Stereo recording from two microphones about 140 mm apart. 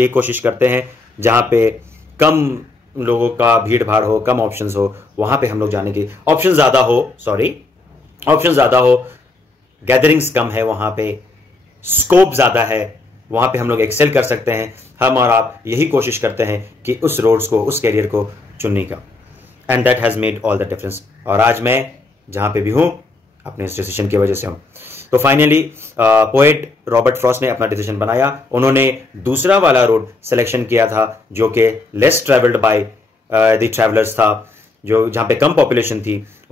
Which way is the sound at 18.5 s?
15° right (ahead or behind).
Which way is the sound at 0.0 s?
15° right (ahead or behind).